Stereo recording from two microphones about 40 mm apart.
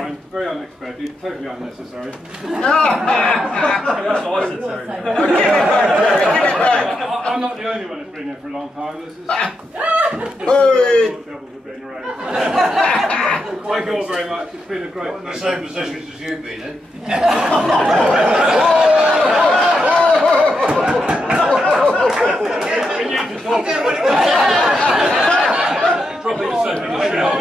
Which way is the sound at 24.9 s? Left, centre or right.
Centre.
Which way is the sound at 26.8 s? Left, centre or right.
Centre.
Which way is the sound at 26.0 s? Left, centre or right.
Centre.